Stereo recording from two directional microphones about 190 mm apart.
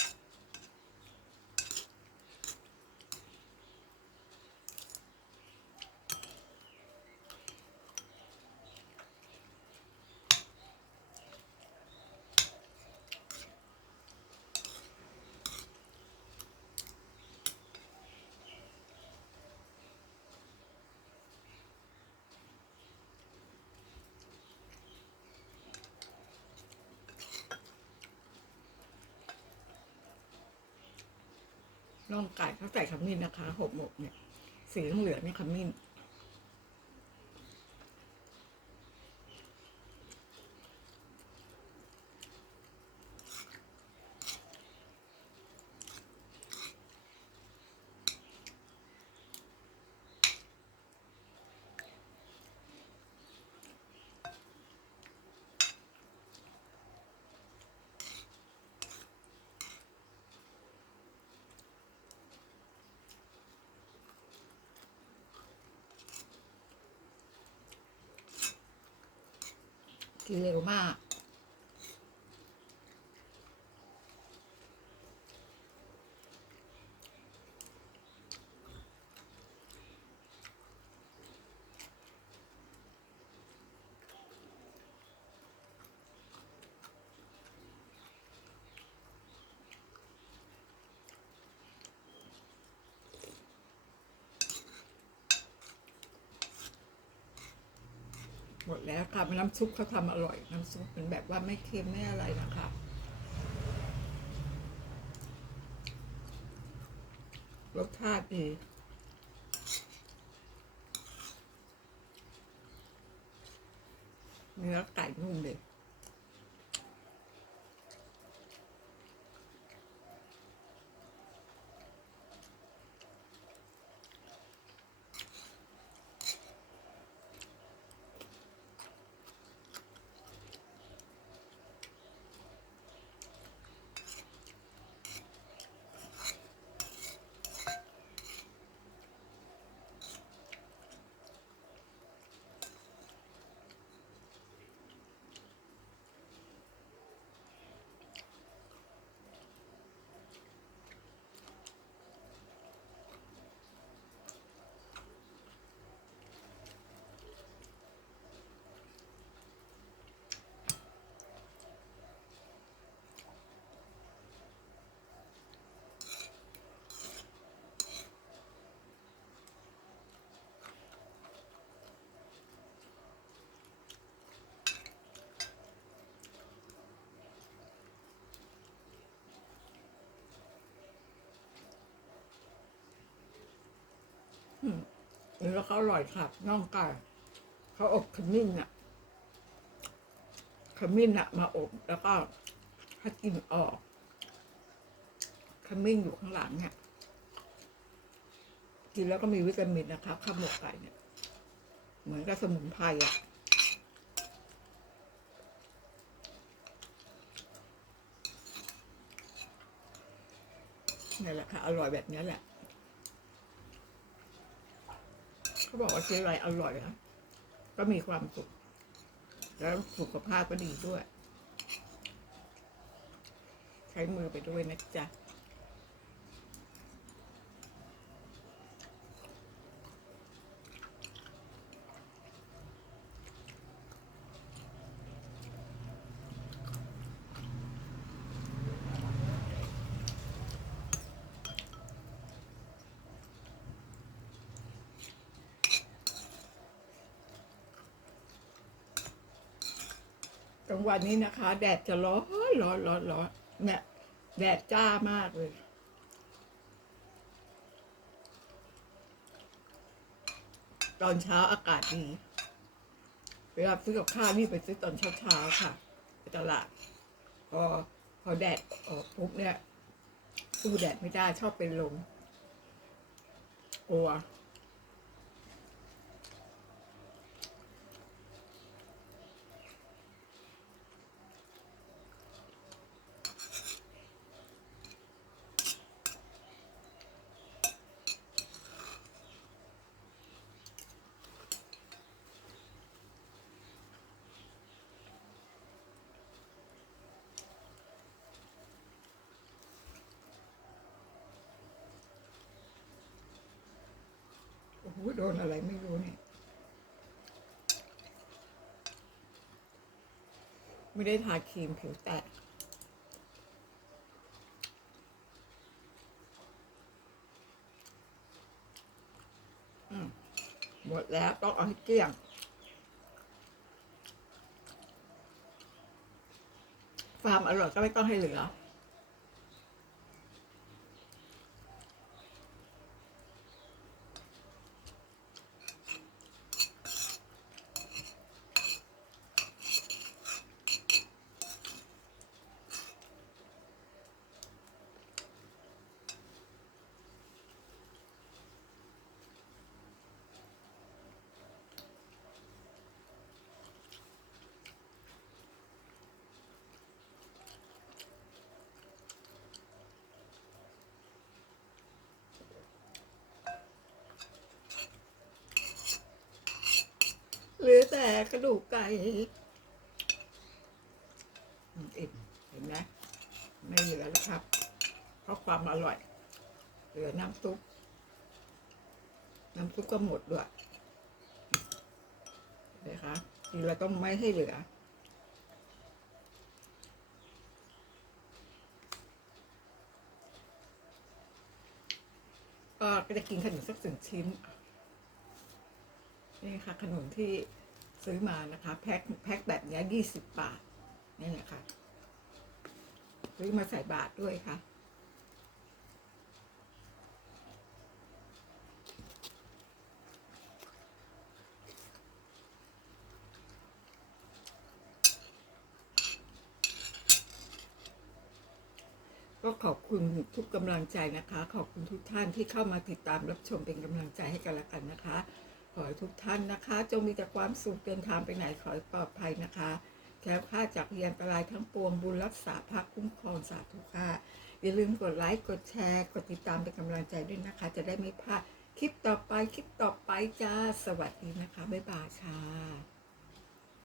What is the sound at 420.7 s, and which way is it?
Speech, 50° right (ahead or behind).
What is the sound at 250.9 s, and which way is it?
Speech, 45° right (ahead or behind).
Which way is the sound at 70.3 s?
50° right (ahead or behind).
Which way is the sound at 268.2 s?
45° right (ahead or behind).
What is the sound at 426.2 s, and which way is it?
Speech, 50° right (ahead or behind).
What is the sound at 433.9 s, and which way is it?
Speech, 45° right (ahead or behind).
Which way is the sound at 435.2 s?
50° right (ahead or behind).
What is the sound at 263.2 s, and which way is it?
Cutlery, 45° right (ahead or behind).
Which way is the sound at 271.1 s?
45° right (ahead or behind).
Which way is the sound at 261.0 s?
45° right (ahead or behind).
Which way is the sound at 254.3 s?
45° right (ahead or behind).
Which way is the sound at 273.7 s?
50° right (ahead or behind).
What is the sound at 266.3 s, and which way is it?
Speech, 45° right (ahead or behind).